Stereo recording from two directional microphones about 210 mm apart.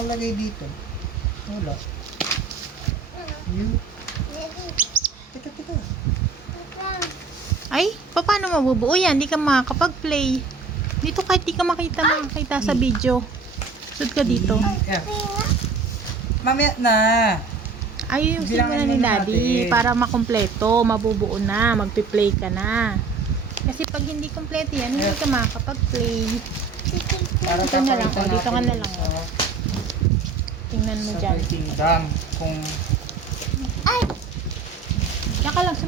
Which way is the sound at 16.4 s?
50° left (ahead or behind).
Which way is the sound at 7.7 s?
Centre (ahead or behind).